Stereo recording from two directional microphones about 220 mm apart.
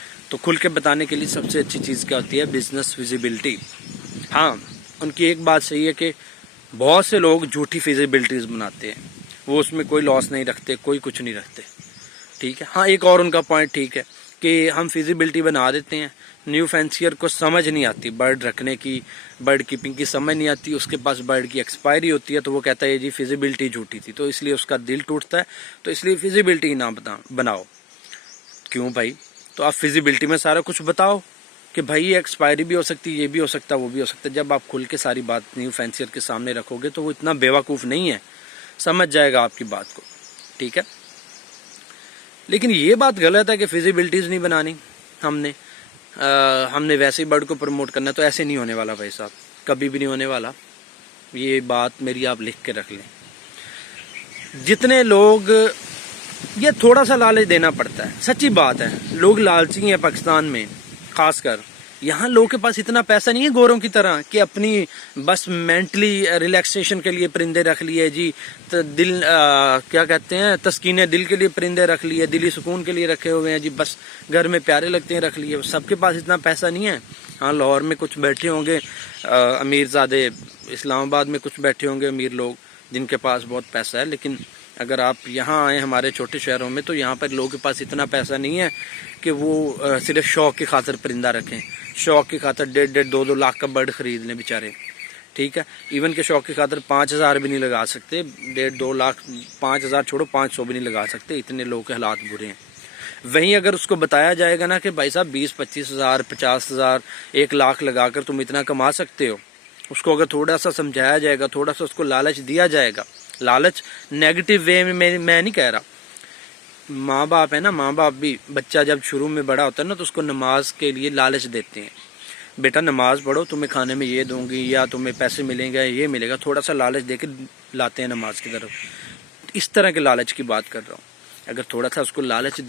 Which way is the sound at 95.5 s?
25° left (ahead or behind).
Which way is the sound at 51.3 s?
Centre (ahead or behind).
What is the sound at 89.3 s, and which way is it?
Speech, 30° left (ahead or behind).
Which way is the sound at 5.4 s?
25° left (ahead or behind).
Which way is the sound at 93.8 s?
5° left (ahead or behind).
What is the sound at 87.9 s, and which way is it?
Speech, 25° left (ahead or behind).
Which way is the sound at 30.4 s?
30° left (ahead or behind).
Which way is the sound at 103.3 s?
10° left (ahead or behind).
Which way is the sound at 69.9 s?
5° left (ahead or behind).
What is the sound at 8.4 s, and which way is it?
Speech, 20° left (ahead or behind).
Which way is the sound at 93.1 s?
35° left (ahead or behind).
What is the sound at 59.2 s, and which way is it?
Speech, 30° left (ahead or behind).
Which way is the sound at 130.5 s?
25° left (ahead or behind).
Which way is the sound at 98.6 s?
25° left (ahead or behind).